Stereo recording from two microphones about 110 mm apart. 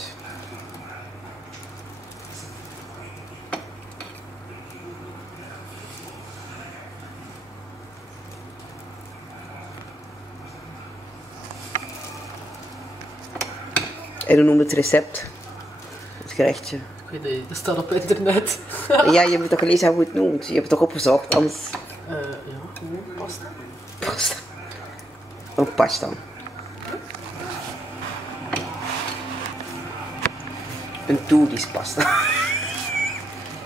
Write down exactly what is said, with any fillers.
En hoe noemt het recept? Het gerechtje. Ik weet niet, dat staat op internet. Ja, je moet toch gelezen hebben hoe het noemt. Je hebt het toch opgezocht, anders... Uh, ja, gewoon pasta. Pasta. Een pasta. Een toerisch pasta.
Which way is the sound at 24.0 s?
Centre (ahead or behind).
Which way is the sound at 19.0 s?
5° left (ahead or behind).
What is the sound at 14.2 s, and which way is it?
Speech, 15° left (ahead or behind).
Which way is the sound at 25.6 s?
Centre (ahead or behind).